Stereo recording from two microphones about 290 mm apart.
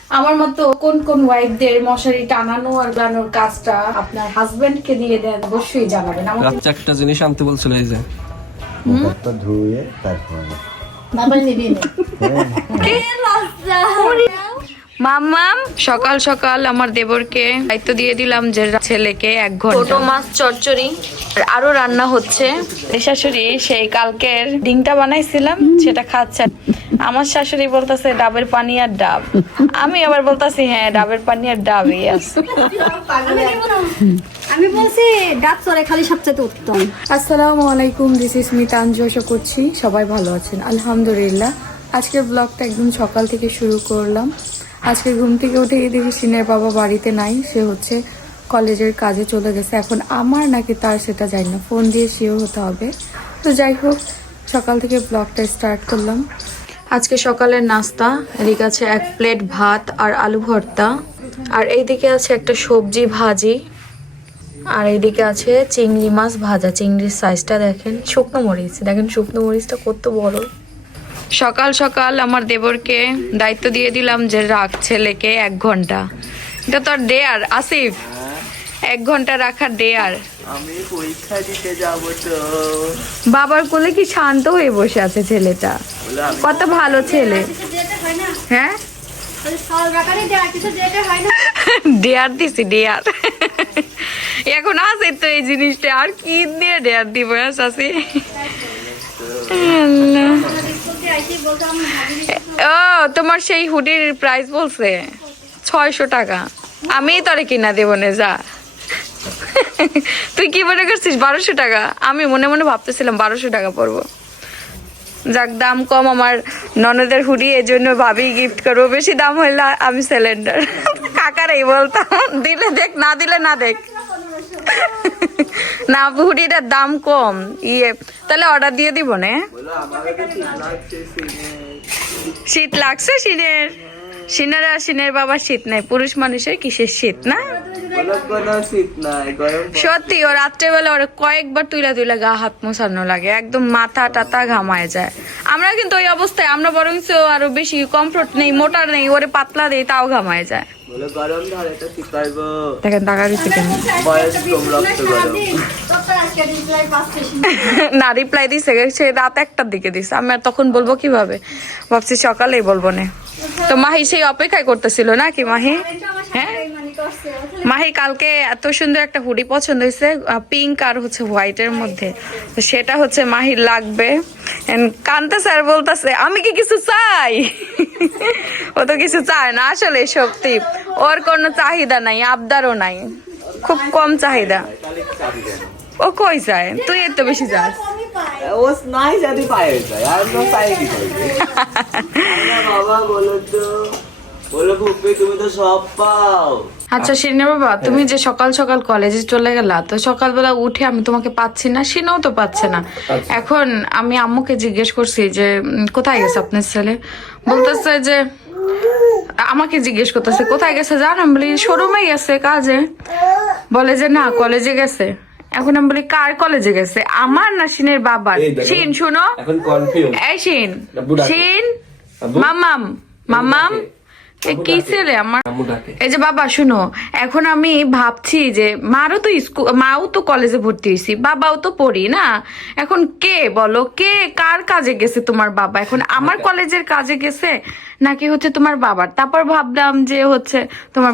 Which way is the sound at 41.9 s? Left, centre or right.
Centre.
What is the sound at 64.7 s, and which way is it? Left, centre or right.
A woman's voice, centre.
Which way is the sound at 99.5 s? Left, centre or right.
Centre.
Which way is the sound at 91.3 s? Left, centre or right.
Centre.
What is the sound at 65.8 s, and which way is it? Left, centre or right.
Water, centre.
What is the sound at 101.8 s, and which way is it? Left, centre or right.
A woman's voice, centre.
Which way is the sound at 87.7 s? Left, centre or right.
Centre.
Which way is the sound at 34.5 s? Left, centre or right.
Right.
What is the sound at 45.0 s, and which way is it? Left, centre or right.
A woman's voice, centre.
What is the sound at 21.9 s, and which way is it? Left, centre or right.
Speech, centre.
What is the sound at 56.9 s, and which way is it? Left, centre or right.
A woman's voice, centre.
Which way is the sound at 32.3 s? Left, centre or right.
Left.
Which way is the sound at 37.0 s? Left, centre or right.
Centre.